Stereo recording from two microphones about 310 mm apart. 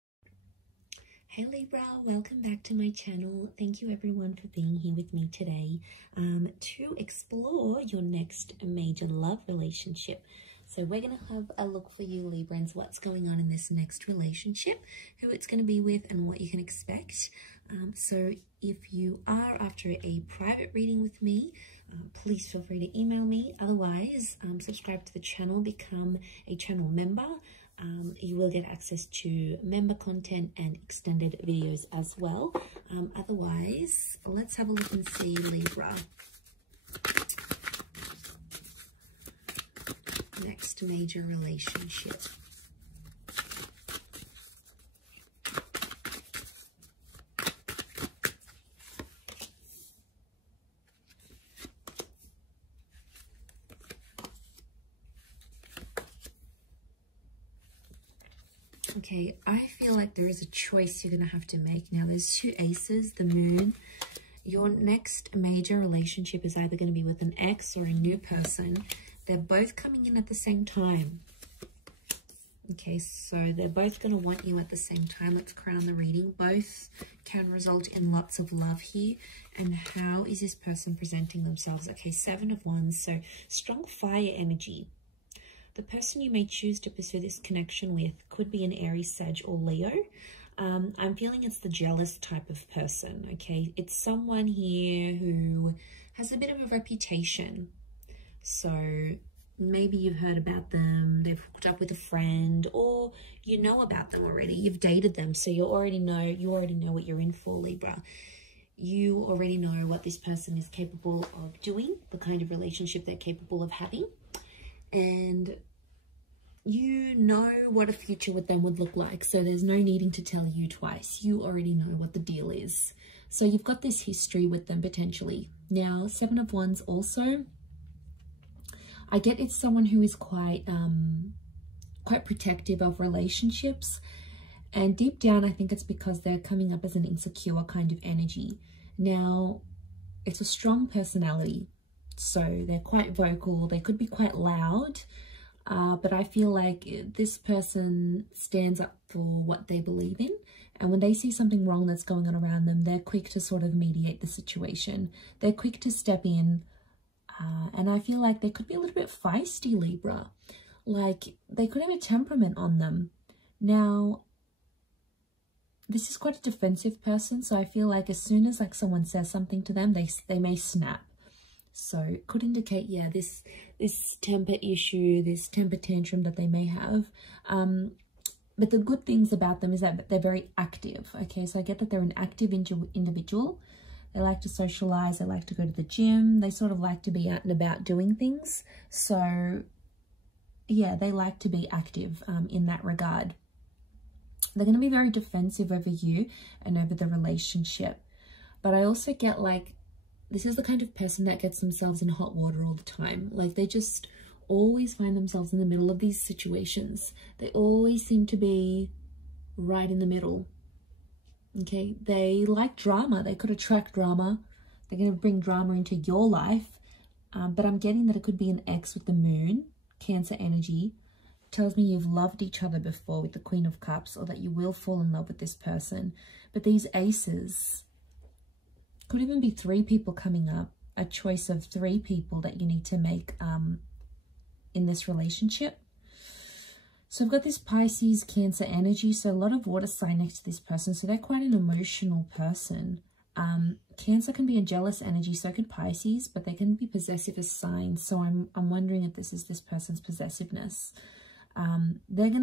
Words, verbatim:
Hey Libra, welcome back to my channel. Thank you everyone for being here with me today um, to explore your next major love relationship. So we're going to have a look for you Librans, what's going on in this next relationship, who it's going to be with and what you can expect. Um, so if you are after a private reading with me, uh, please feel free to email me. Otherwise, um, subscribe to the channel, become a channel member. Um, you will get access to member content and extended videos as well. Um, otherwise, let's have a look and see Libra. Next major relationship. Okay, I feel like there is a choice you're going to have to make. Now, there's two aces, the moon. Your next major relationship is either going to be with an ex or a new person. They're both coming in at the same time. Okay, so they're both going to want you at the same time. Let's crown the reading. Both can result in lots of love here. And how is this person presenting themselves? Okay, Seven of Wands. So strong fire energy. The person you may choose to pursue this connection with could be an Aries, Sag, or Leo. Um, I'm feeling it's the jealous type of person, okay? It's someone here who has a bit of a reputation. So maybe you've heard about them, they've hooked up with a friend, or you know about them already. You've dated them, so you already know, you already know what you're in for, Libra. You already know what this person is capable of doing, the kind of relationship they're capable of having. And you know what a future with them would look like. So there's no needing to tell you twice. You already know what the deal is. So you've got this history with them potentially. Now, Seven of Wands also, I get it's someone who is quite, um, quite protective of relationships. And deep down, I think it's because they're coming up as an insecure kind of energy. Now, it's a strong personality. So they're quite vocal, they could be quite loud, uh, but I feel like this person stands up for what they believe in. And when they see something wrong that's going on around them, they're quick to sort of mediate the situation. They're quick to step in. Uh, and I feel like they could be a little bit feisty, Libra. Like they could have a temperament on them. Now, this is quite a defensive person. So I feel like as soon as like someone says something to them, they, they may snap. So it could indicate, yeah, this this temper issue, this temper tantrum that they may have. Um, but the good things about them is that they're very active. Okay, so I get that they're an active individual. They like to socialize. They like to go to the gym. They sort of like to be out and about doing things. So, yeah, they like to be active um, in that regard. They're going to be very defensive over you and over the relationship. But I also get like, this is the kind of person that gets themselves in hot water all the time. Like they just always find themselves in the middle of these situations. They always seem to be right in the middle. Okay, they like drama. They could attract drama. They're going to bring drama into your life. Um, but I'm getting that it could be an ex with the moon, Cancer energy. Tells me you've loved each other before with the Queen of Cups, or that you will fall in love with this person. But these aces, could even be three people coming up, a choice of three people that you need to make um, in this relationship. So I've got this Pisces, Cancer energy, so a lot of water sign next to this person, so they're quite an emotional person. Um, Cancer can be a jealous energy, so could Pisces, but they can be possessive as signs, so I'm, I'm wondering if this is this person's possessiveness. Um, they're going to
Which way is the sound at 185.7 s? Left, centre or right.
Centre.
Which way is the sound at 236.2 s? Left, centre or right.
Centre.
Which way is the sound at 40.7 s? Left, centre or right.
Right.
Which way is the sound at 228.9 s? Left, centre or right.
Centre.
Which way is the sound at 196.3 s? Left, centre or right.
Centre.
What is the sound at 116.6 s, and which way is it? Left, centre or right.
A woman's voice, right.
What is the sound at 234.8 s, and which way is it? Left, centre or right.
Speech, centre.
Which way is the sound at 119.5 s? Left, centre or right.
Right.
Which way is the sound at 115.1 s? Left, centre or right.
Right.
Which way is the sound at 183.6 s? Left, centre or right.
Centre.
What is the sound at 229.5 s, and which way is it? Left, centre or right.
Speech, centre.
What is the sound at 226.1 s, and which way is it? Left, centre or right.
Speech, centre.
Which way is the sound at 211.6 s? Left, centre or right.
Centre.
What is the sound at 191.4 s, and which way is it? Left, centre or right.
Speech, centre.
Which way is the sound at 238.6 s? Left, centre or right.
Centre.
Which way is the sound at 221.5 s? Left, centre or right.
Centre.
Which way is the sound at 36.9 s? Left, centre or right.
Centre.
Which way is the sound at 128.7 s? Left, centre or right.
Centre.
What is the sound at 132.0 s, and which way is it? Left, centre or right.
A woman's voice, centre.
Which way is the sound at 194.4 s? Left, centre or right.
Centre.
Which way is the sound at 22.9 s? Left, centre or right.
Right.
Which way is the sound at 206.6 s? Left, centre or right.
Centre.